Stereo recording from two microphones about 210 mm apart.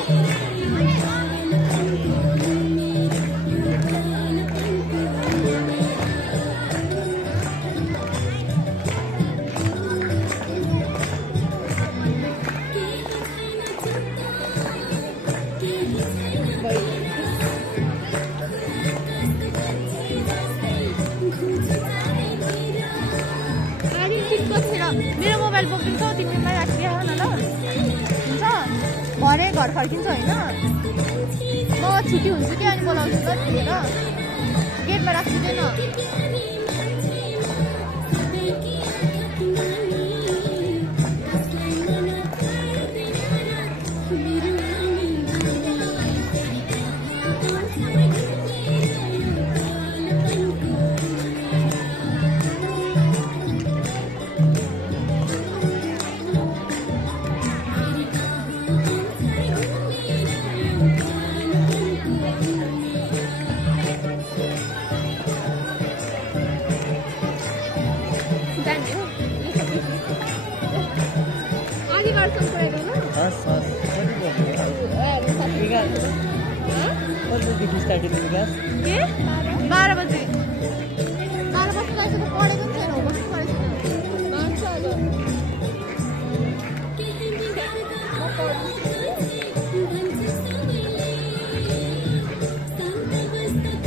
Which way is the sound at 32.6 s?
15° right (ahead or behind).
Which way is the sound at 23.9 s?
30° right (ahead or behind).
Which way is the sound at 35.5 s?
20° right (ahead or behind).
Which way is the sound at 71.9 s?
20° right (ahead or behind).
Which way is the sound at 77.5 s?
40° left (ahead or behind).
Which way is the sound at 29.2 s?
15° right (ahead or behind).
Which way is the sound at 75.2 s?
40° left (ahead or behind).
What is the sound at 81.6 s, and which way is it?
Music, 25° right (ahead or behind).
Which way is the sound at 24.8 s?
5° right (ahead or behind).